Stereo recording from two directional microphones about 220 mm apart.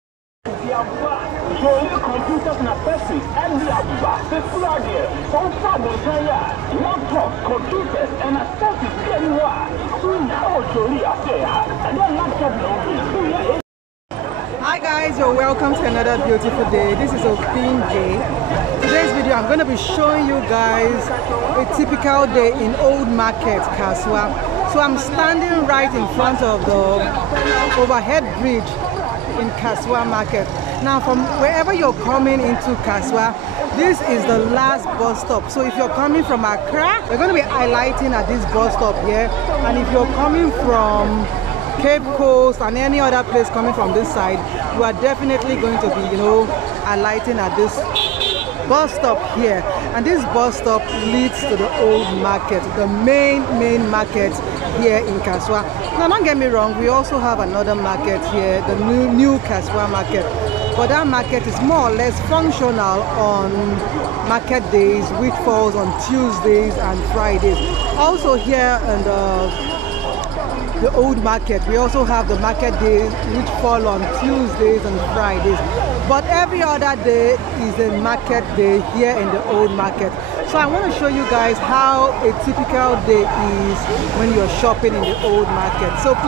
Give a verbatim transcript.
Join computers and accessories and the Abuja, the Flagia, Fonsa Montaya, laptops, computers and accessories anywhere. We now join up there, and then laptop no. Hi guys, you're welcome to another beautiful day. This is Opinje. Today's video, I'm going to be showing you guys a typical day in Old Market, Kaswa. So I'm standing right in front of the overhead bridge in Kaswa Market. Now from wherever you're coming into Kaswa, this is the last bus stop. So if you're coming from Accra, they're going to be highlighting at this bus stop here. And if you're coming from Cape Coast and any other place coming from this side, you are definitely going to be, you know, alighting at this bus stop here. And this bus stop leads to the Old Market, the main main market here in Kaswa. Now don't get me wrong, we also have another market here, the new new Kaswa Market, but that market is more or less functional on market days, which falls on Tuesdays and Fridays. Also here in the the Old Market, we also have the market days which fall on Tuesdays and Fridays, but every other day is a market day here in the Old Market. So I want to show you guys how a typical day is when you're shopping in the Old Market. So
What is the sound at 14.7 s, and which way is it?
Speech, 5° right (ahead or behind).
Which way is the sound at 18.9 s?
5° right (ahead or behind).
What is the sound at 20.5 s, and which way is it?
Speech, 10° right (ahead or behind).